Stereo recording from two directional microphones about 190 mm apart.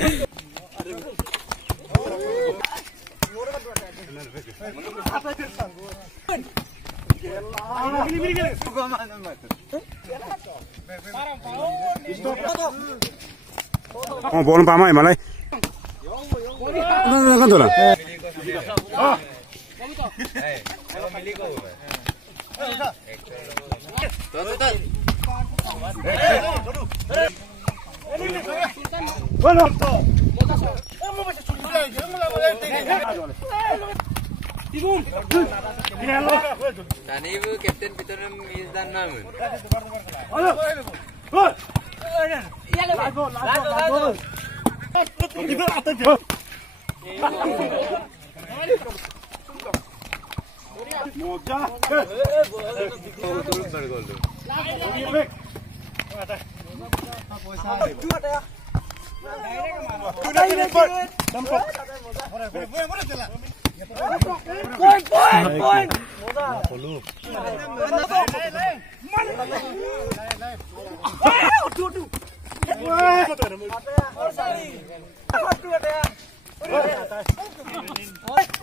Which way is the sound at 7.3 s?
5° left (ahead or behind).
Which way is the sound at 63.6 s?
10° left (ahead or behind).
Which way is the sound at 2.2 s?
65° left (ahead or behind).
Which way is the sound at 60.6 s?
Centre (ahead or behind).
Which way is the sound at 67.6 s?
5° right (ahead or behind).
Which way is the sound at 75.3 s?
10° left (ahead or behind).